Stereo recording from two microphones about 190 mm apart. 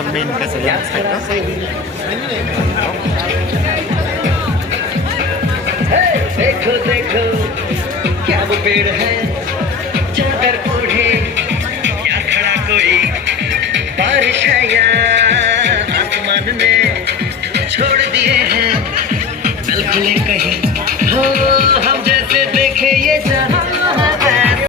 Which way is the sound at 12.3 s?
65° right (ahead or behind).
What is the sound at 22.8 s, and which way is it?
Music, 45° right (ahead or behind).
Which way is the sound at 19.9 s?
50° right (ahead or behind).